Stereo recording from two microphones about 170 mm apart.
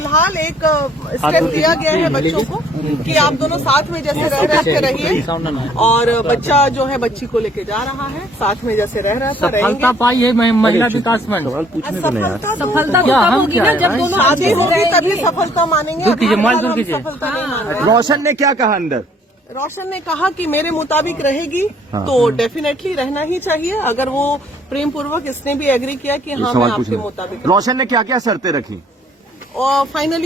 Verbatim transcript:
फिलहाल एक स्टेप दिया गया है बच्चों को कि आप दोनों साथ में जैसे रह रहे थे रहिए, और बच्चा जो है बच्ची को लेके जा रहा है, साथ में जैसे रह रहा था सफलता पाई है महिला विकास मंच। सफलता कब होगी ना, जब दोनों शादी होगी तभी सफलता मानेंगे, सफलता नहीं मानेंगे। रोशन ने क्या कहा अंदर? रोशन ने कहा कि मेरे मुताबिक रहेगी हाँ, तो डेफिनेटली रहना ही चाहिए। अगर वो प्रेम पूर्वक इसने भी एग्री किया कि हाँ मैं आपके मुताबिक। रोशन ने क्या क्या शर्तें रखी और फाइनली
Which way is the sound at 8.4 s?
10° left (ahead or behind).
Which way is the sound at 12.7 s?
15° right (ahead or behind).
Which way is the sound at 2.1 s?
30° left (ahead or behind).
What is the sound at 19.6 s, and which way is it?
Speech, 10° left (ahead or behind).